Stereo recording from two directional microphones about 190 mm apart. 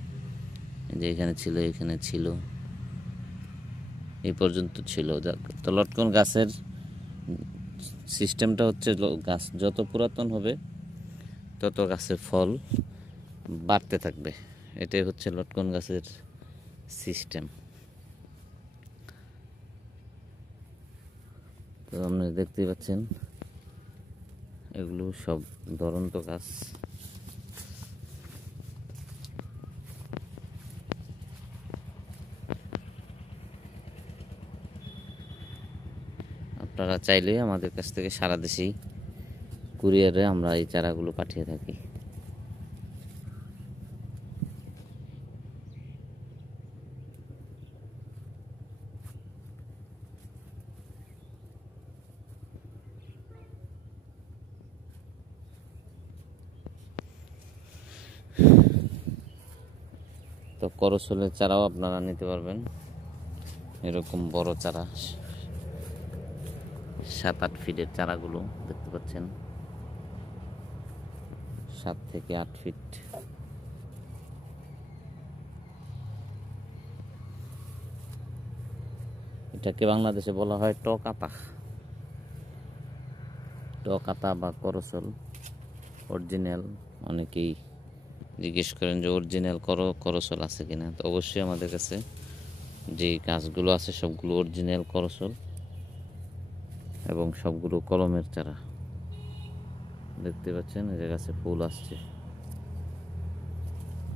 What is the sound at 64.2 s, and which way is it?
Speech, 20° right (ahead or behind).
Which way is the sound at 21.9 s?
20° right (ahead or behind).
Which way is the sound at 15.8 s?
10° right (ahead or behind).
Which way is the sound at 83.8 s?
25° right (ahead or behind).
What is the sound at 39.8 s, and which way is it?
Speech, 25° right (ahead or behind).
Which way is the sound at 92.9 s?
10° right (ahead or behind).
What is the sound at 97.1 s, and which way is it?
Speech, 10° right (ahead or behind).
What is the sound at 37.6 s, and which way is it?
Speech, 10° right (ahead or behind).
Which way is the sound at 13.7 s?
15° right (ahead or behind).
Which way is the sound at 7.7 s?
30° right (ahead or behind).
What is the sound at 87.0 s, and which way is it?
Speech, 30° right (ahead or behind).